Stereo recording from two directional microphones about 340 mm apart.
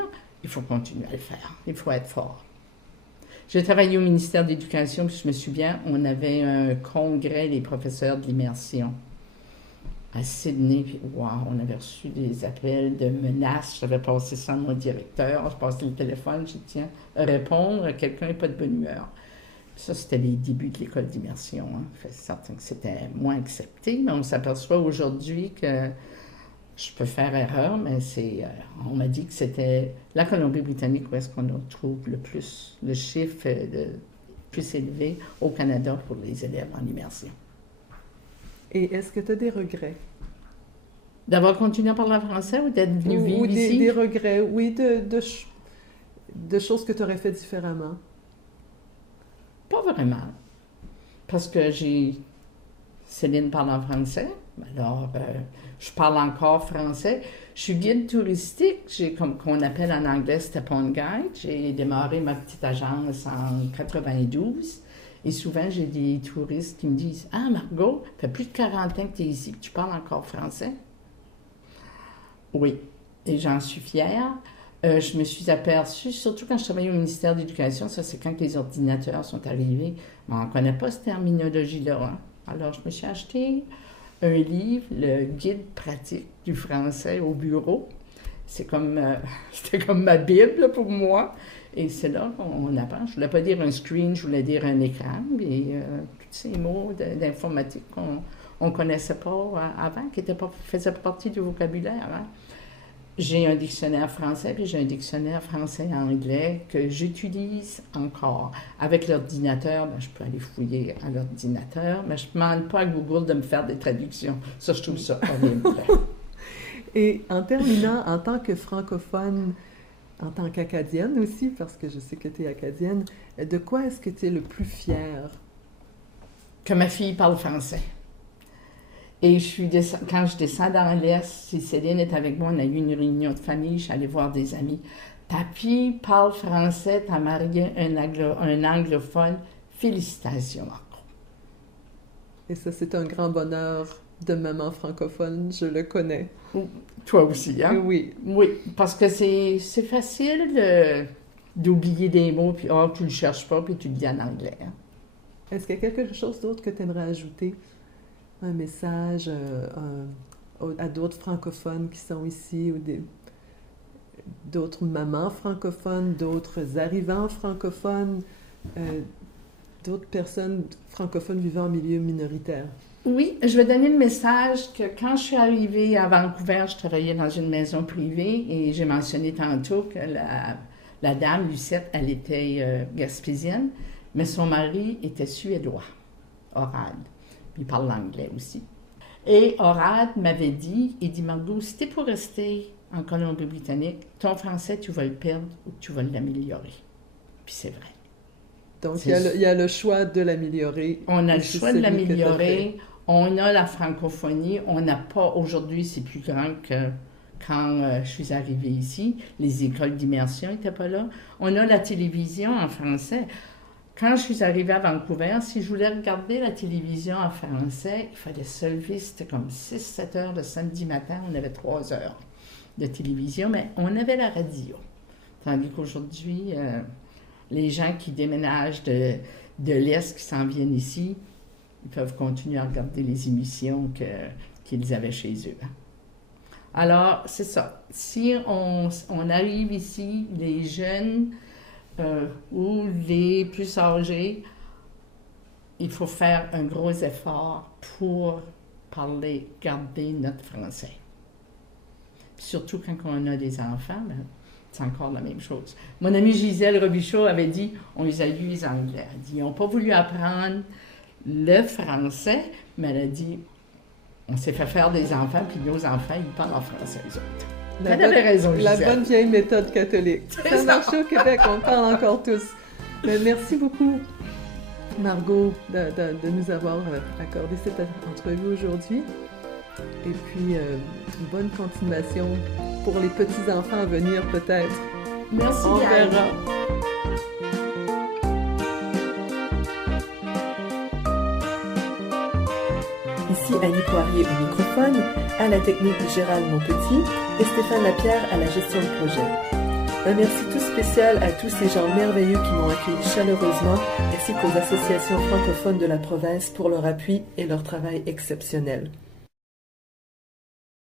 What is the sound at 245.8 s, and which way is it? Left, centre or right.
Speech, left.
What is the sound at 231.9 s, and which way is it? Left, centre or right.
Speech, left.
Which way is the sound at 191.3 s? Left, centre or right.
Left.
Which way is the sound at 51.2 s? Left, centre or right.
Left.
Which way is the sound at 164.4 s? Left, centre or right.
Right.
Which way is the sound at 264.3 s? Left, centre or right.
Left.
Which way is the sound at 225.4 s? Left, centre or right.
Left.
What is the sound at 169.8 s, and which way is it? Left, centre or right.
Speech, right.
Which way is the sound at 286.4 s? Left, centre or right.
Centre.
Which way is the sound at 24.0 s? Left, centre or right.
Left.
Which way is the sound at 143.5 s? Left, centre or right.
Right.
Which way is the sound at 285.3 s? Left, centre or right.
Left.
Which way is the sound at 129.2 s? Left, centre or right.
Left.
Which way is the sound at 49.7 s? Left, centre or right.
Left.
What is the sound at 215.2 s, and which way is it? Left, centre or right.
Speech, left.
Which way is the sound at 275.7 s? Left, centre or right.
Right.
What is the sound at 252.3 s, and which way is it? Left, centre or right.
Speech, left.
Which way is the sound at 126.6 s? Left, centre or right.
Left.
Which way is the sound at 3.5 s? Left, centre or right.
Left.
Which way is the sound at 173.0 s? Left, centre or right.
Left.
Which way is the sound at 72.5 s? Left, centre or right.
Left.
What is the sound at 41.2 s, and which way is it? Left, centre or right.
Speech, left.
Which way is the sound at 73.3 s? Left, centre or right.
Left.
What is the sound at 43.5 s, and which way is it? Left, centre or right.
Speech, right.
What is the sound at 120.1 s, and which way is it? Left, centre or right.
Speech, right.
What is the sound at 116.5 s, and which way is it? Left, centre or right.
Speech, right.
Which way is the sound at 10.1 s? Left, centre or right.
Left.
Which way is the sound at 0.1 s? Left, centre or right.
Left.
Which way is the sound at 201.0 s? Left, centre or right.
Left.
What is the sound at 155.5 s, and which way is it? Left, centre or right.
Speech, right.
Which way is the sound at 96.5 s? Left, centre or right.
Left.